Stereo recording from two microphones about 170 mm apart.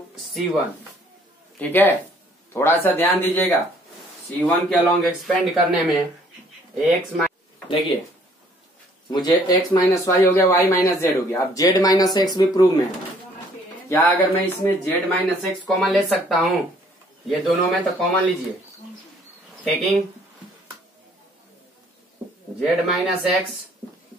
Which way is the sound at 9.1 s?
25° left (ahead or behind).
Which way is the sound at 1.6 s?
10° left (ahead or behind).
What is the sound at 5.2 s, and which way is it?
Speech, centre (ahead or behind).